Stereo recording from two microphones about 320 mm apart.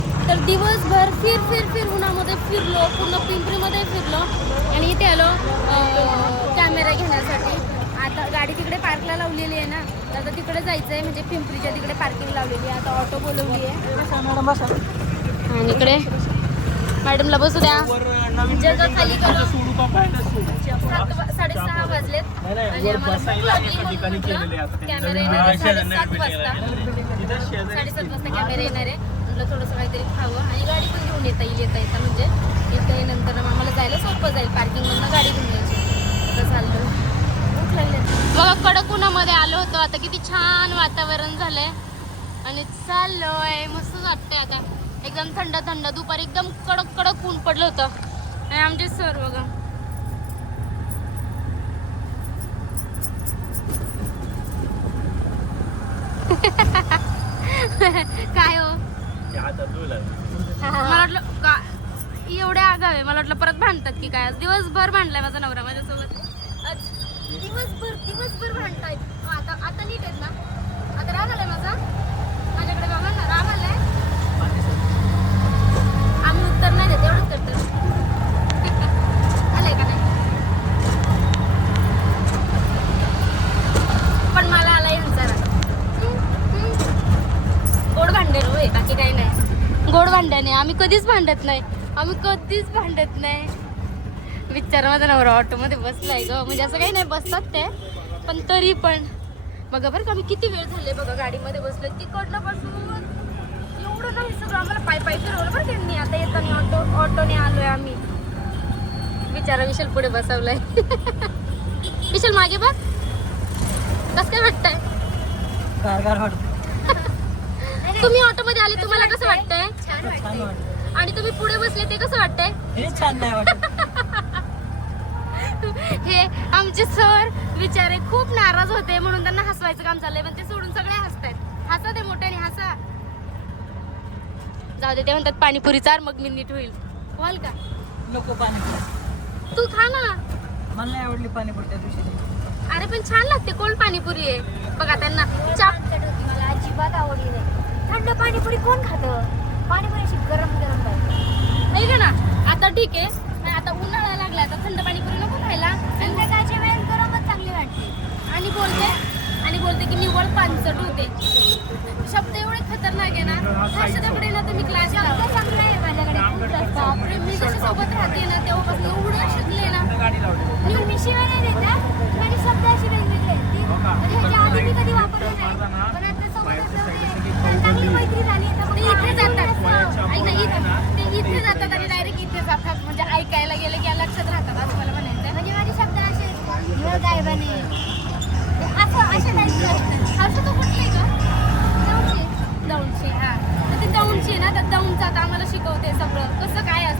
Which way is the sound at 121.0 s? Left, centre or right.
Centre.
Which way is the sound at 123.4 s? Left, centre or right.
Centre.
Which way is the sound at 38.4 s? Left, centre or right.
Centre.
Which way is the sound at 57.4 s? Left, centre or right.
Right.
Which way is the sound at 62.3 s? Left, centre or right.
Right.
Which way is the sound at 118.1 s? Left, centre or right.
Centre.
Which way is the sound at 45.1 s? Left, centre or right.
Centre.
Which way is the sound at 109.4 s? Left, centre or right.
Centre.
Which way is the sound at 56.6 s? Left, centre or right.
Right.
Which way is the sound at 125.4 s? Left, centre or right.
Right.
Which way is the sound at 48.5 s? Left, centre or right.
Right.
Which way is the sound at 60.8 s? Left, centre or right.
Right.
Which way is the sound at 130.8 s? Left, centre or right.
Right.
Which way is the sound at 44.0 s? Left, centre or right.
Centre.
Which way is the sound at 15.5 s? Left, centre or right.
Centre.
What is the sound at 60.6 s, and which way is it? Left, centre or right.
Speech, centre.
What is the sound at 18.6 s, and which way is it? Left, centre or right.
Speech, left.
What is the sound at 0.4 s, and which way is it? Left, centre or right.
Speech, centre.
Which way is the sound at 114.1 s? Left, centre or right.
Centre.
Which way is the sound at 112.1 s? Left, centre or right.
Centre.